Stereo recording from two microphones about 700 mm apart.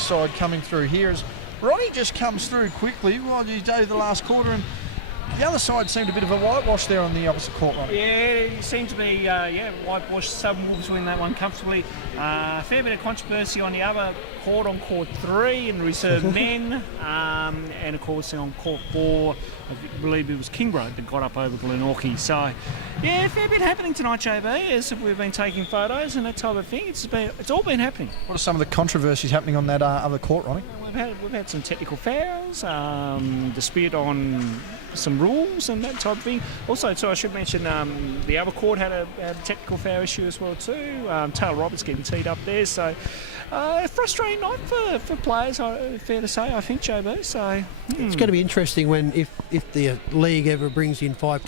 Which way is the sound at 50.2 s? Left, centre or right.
Left.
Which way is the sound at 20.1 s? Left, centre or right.
Right.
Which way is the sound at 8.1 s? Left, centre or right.
Right.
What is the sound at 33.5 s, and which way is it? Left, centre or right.
Speech, right.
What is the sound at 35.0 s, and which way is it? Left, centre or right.
Speech, right.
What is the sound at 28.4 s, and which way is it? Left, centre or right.
Speech, right.